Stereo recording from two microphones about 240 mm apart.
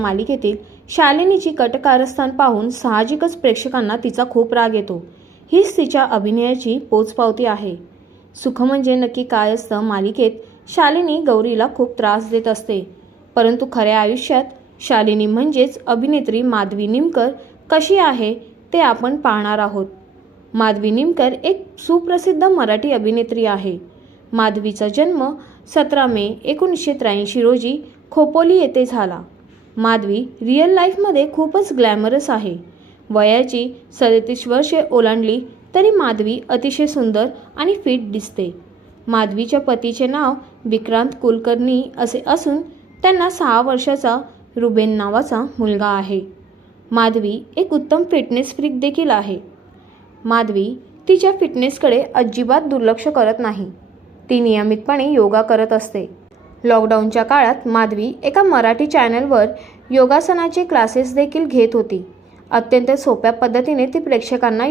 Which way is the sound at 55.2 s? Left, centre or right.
Centre.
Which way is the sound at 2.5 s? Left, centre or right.
Centre.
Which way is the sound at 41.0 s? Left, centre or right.
Centre.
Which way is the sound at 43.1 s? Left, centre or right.
Centre.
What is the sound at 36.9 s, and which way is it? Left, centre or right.
Speech, centre.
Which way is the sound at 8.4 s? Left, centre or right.
Centre.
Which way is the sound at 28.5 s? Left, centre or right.
Centre.